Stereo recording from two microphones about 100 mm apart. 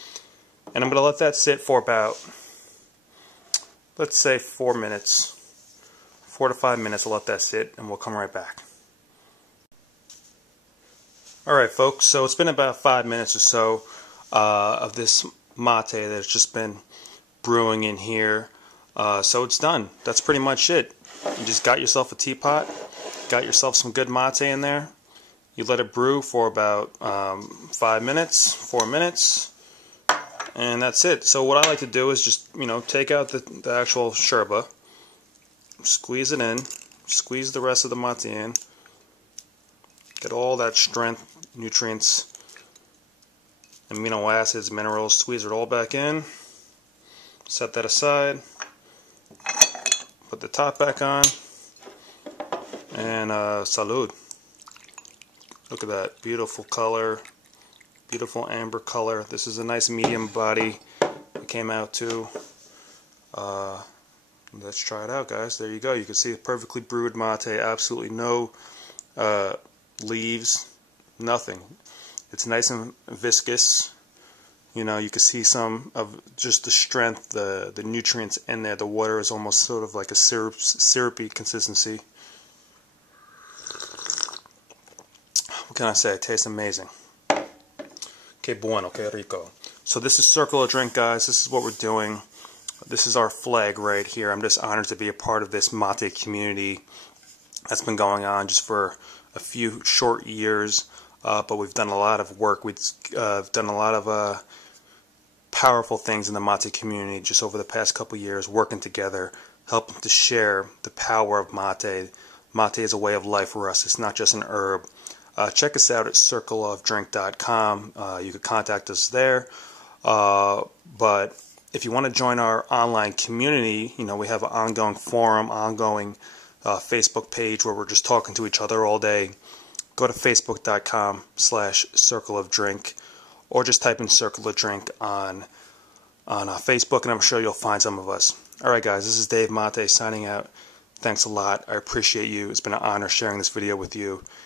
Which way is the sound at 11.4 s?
20° left (ahead or behind).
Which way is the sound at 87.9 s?
30° left (ahead or behind).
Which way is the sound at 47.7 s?
25° left (ahead or behind).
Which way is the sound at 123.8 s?
35° left (ahead or behind).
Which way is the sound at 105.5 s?
30° left (ahead or behind).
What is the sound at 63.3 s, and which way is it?
Speech, 30° left (ahead or behind).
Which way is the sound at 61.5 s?
35° left (ahead or behind).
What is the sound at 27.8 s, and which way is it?
Speech, 30° left (ahead or behind).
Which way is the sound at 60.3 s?
25° left (ahead or behind).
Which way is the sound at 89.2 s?
15° left (ahead or behind).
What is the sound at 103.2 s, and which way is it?
Speech, 30° left (ahead or behind).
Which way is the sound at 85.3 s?
35° left (ahead or behind).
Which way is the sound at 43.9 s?
35° left (ahead or behind).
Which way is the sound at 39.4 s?
10° left (ahead or behind).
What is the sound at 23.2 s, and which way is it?
Speech, 30° left (ahead or behind).